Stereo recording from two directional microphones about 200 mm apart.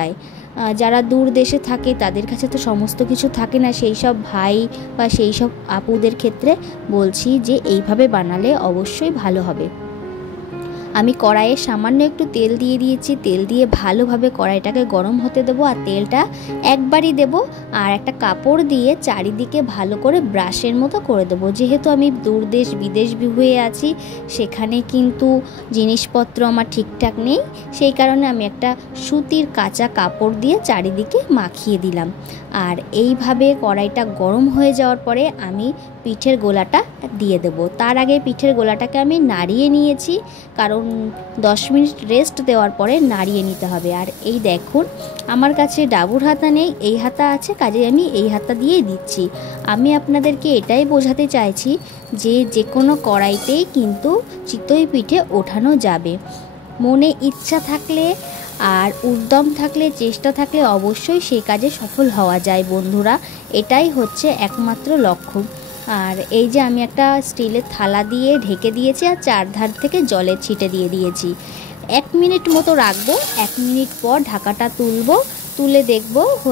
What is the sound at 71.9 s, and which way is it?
Speech, 40° left (ahead or behind).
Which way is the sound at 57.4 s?
40° left (ahead or behind).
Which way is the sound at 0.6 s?
35° left (ahead or behind).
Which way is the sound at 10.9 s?
40° left (ahead or behind).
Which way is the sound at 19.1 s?
35° left (ahead or behind).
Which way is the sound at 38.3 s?
40° left (ahead or behind).